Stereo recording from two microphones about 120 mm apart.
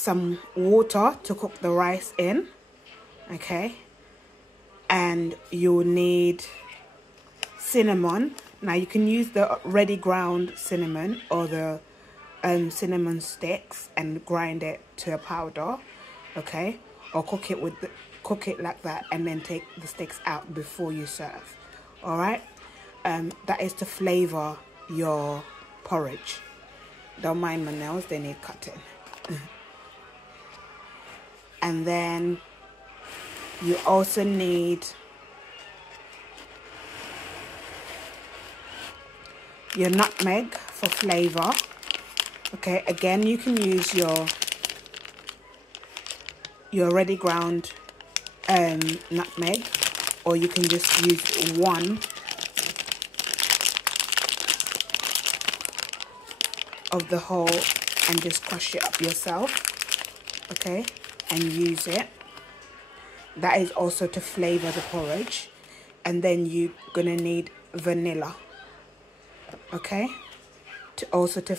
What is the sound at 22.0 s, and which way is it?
Speech, 25° right (ahead or behind).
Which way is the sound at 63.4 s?
15° right (ahead or behind).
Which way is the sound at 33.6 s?
5° right (ahead or behind).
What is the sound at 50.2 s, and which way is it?
Speech, 25° right (ahead or behind).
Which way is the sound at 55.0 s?
35° right (ahead or behind).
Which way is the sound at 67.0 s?
15° right (ahead or behind).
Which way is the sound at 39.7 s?
Centre (ahead or behind).